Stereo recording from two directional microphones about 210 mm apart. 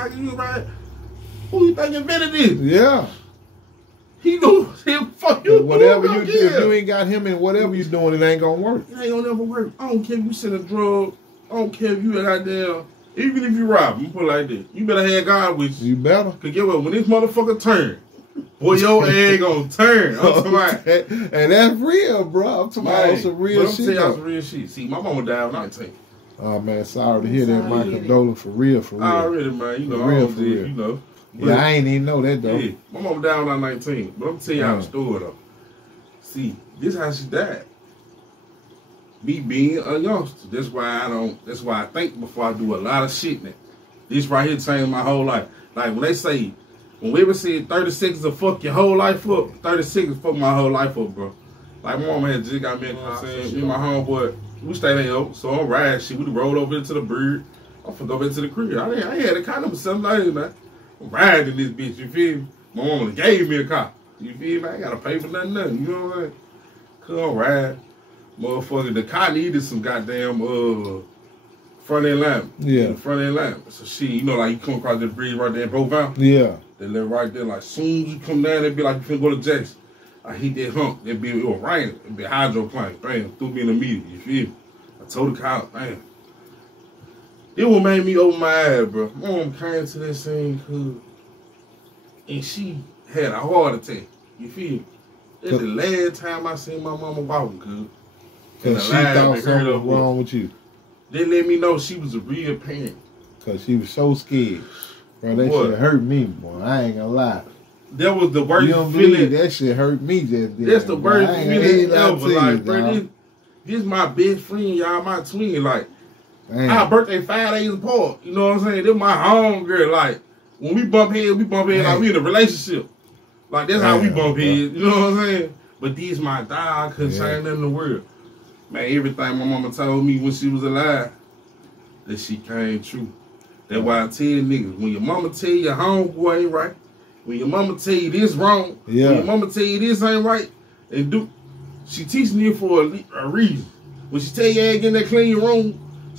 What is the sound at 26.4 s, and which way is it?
Speech, 55° left (ahead or behind).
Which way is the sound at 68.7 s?
5° right (ahead or behind).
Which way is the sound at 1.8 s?
10° right (ahead or behind).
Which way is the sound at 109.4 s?
55° left (ahead or behind).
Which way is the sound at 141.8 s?
5° right (ahead or behind).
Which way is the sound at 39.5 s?
5° right (ahead or behind).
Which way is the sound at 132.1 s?
5° right (ahead or behind).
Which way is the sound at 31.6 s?
55° left (ahead or behind).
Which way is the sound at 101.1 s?
5° right (ahead or behind).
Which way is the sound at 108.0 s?
5° right (ahead or behind).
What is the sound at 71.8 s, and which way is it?
A man's voice, 5° right (ahead or behind).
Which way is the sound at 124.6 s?
5° right (ahead or behind).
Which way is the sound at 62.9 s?
5° right (ahead or behind).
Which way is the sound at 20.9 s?
60° left (ahead or behind).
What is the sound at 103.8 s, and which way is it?
Speech, 55° left (ahead or behind).